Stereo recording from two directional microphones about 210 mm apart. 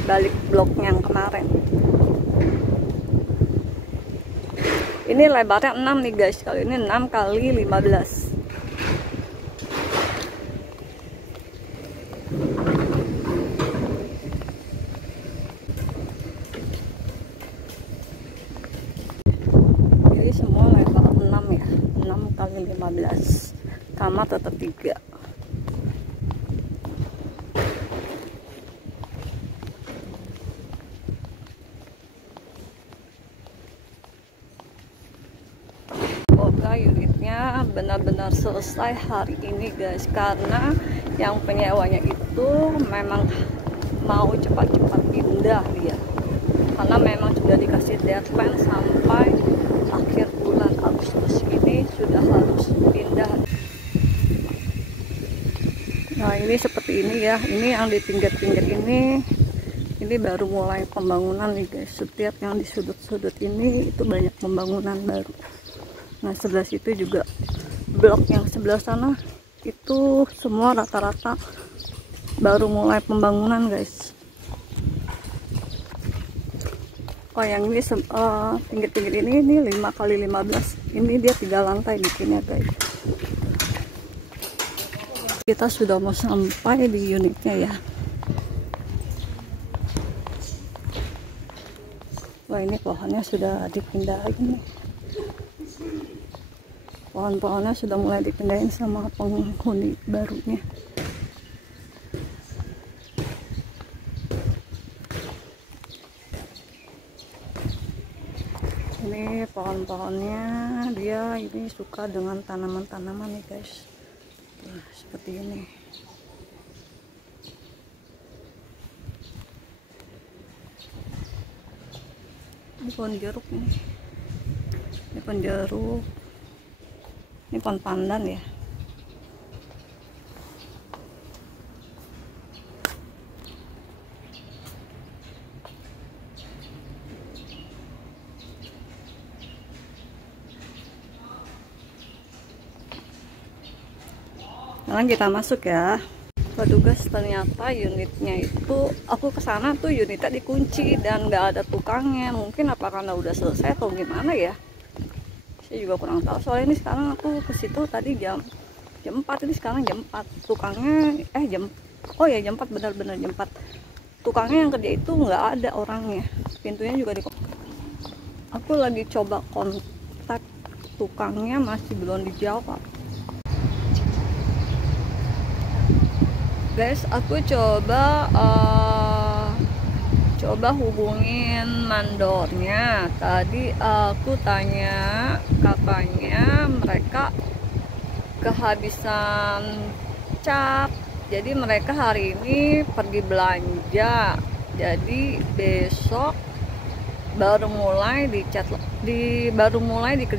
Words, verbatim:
balik bloknya yang kemarin. Ini lebarnya enam nih guys, kali ini enam kali lima belas. Jadi semua lebar enam ya, enam kali lima belas. Kamar tetap tiga. Unitnya benar-benar selesai hari ini guys, karena yang penyewanya itu memang mau cepat-cepat pindah dia, karena memang sudah dikasih deadline sampai akhir bulan Agustus ini sudah harus pindah. Nah ini seperti ini ya, ini yang di pinggir-pinggir ini ini baru mulai pembangunan nih guys. Setiap yang di sudut-sudut ini itu banyak pembangunan baru. Nah sebelah situ juga, blok yang sebelah sana itu semua rata-rata baru mulai pembangunan guys. Oh yang ini pinggir-pinggir uh, ini ini lima kali lima belas. Ini dia tiga lantai bikinnya guys. Kita sudah mau sampai di unitnya ya. Wah ini pohonnya sudah dipindahin nih. Pohon-pohonnya sudah mulai dipindahin sama penghuni barunya. Ini pohon-pohonnya dia ini suka dengan tanaman-tanaman nih guys. Nah, seperti ini. Ini pohon jeruk nih. Ini pohon jeruk. Ini pohon pandan ya. Sekarang kita masuk ya. Waduh guys, ternyata unitnya itu aku kesana tuh unitnya dikunci dan nggak ada tukangnya. Mungkin apa karena udah selesai atau gimana ya? Saya juga kurang tahu, soalnya ini sekarang aku ke situ tadi jam jam empat, ini sekarang jam empat. Tukangnya eh jam oh ya jam empat, benar-benar jam empat. Tukangnya yang kerja itu nggak ada orangnya. Pintunya juga di aku lagi coba kontak tukangnya, masih belum dijawab. Guys, aku coba uh, coba hubungin mandornya. Tadi aku tanya, katanya mereka kehabisan cat, jadi mereka hari ini pergi belanja, jadi besok baru mulai dicat, di baru mulai dikerjain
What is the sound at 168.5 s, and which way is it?
Speech, centre (ahead or behind).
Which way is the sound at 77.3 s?
10° right (ahead or behind).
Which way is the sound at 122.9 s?
Centre (ahead or behind).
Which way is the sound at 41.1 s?
5° left (ahead or behind).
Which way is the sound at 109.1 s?
5° right (ahead or behind).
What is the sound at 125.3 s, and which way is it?
Speech, 5° left (ahead or behind).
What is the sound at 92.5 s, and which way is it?
Speech, 20° right (ahead or behind).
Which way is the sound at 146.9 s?
10° left (ahead or behind).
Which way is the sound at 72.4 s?
10° right (ahead or behind).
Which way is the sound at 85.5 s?
20° right (ahead or behind).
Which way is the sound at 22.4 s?
20° right (ahead or behind).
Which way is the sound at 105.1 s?
55° right (ahead or behind).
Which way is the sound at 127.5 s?
Centre (ahead or behind).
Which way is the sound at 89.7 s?
5° right (ahead or behind).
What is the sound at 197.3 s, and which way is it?
Speech, 5° left (ahead or behind).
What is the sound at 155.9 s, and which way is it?
Speech, 5° left (ahead or behind).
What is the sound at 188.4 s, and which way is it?
Speech, 5° left (ahead or behind).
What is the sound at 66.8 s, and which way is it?
Speech, 10° right (ahead or behind).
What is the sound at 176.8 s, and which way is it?
Speech, centre (ahead or behind).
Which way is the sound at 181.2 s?
Centre (ahead or behind).